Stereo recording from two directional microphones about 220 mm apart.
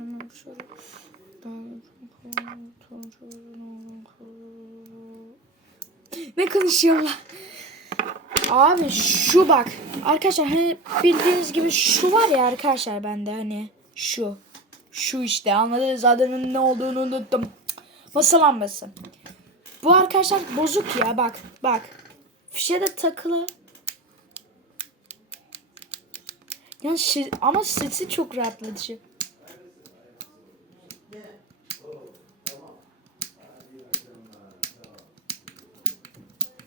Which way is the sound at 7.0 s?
30° right (ahead or behind).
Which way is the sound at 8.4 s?
30° right (ahead or behind).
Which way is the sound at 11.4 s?
30° right (ahead or behind).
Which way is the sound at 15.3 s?
25° right (ahead or behind).